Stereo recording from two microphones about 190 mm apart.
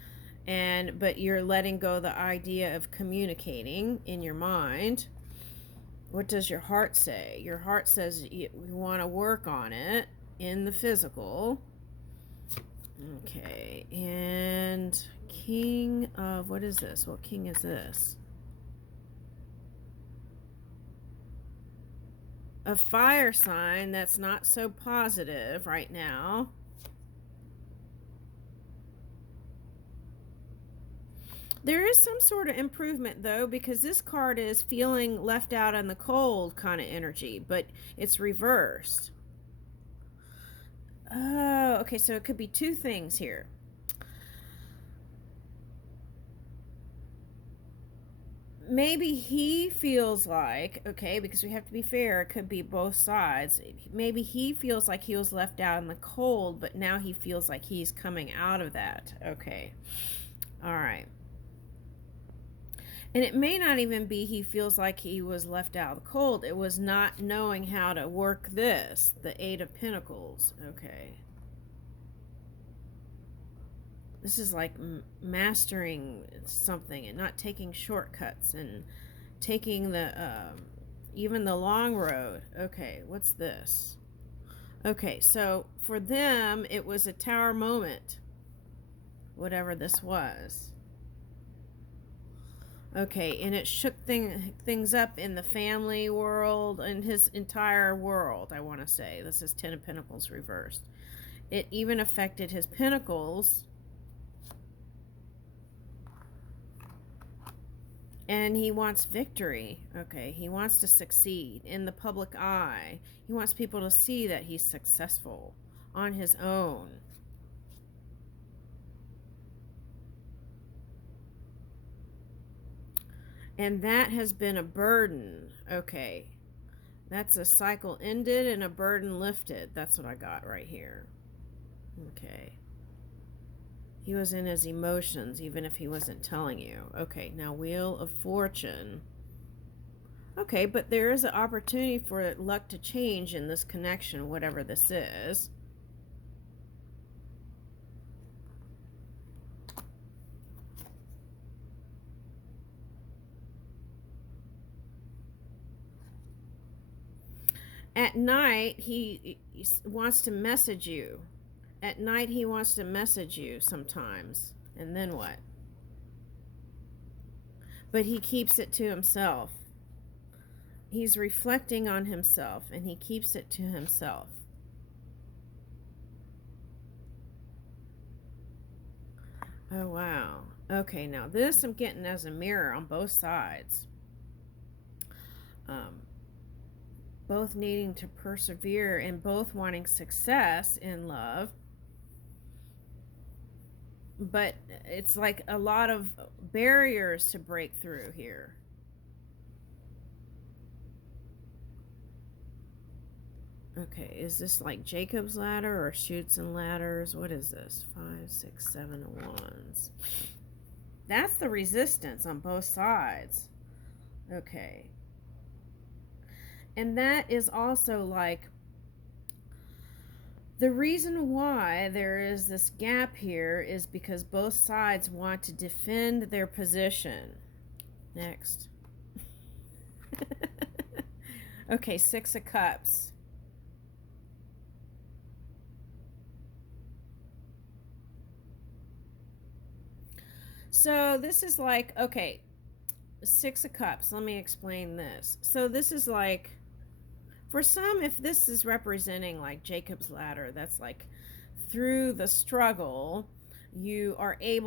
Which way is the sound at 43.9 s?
45° left (ahead or behind).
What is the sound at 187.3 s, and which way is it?
Speech, 50° left (ahead or behind).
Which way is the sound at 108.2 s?
45° left (ahead or behind).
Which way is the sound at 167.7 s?
40° left (ahead or behind).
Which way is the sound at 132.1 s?
40° left (ahead or behind).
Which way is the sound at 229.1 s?
35° left (ahead or behind).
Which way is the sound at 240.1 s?
40° left (ahead or behind).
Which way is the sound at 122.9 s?
45° left (ahead or behind).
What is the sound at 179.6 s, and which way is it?
Speech, 40° left (ahead or behind).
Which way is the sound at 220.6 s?
50° left (ahead or behind).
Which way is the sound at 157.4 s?
45° left (ahead or behind).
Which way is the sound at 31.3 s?
45° left (ahead or behind).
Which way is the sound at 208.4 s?
40° left (ahead or behind).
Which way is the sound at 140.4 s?
40° left (ahead or behind).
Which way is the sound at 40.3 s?
35° left (ahead or behind).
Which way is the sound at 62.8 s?
45° left (ahead or behind).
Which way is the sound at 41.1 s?
40° left (ahead or behind).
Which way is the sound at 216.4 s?
50° left (ahead or behind).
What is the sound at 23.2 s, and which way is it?
A woman's voice, 40° left (ahead or behind).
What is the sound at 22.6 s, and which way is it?
Speech, 40° left (ahead or behind).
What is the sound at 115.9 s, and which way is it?
A woman's voice, 45° left (ahead or behind).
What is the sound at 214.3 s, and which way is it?
A woman's voice, 55° left (ahead or behind).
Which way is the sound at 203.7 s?
40° left (ahead or behind).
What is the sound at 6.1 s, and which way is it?
Speech, 40° left (ahead or behind).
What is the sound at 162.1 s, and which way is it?
A woman's voice, 40° left (ahead or behind).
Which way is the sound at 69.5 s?
40° left (ahead or behind).